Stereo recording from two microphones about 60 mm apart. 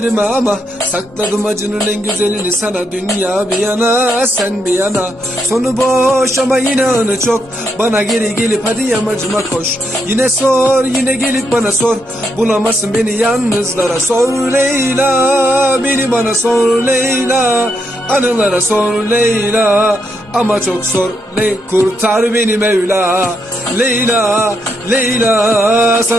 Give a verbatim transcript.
Ama sakladım acının en güzelini sana. Dünya bir yana, sen bir yana. Sonu boş ama yine anı çok. Bana geri gelip hadi yamacıma koş. Yine sor, yine gelip bana sor. Bulamazsın beni yalnızlara. Sor Leyla, beni bana sor Leyla. Anılara sor Leyla. Ama çok sor Leyla, kurtar beni Mevla. Leyla, Leyla.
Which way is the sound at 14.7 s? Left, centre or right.
Right.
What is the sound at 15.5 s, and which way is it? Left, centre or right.
Music, right.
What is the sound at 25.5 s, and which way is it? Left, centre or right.
Music, right.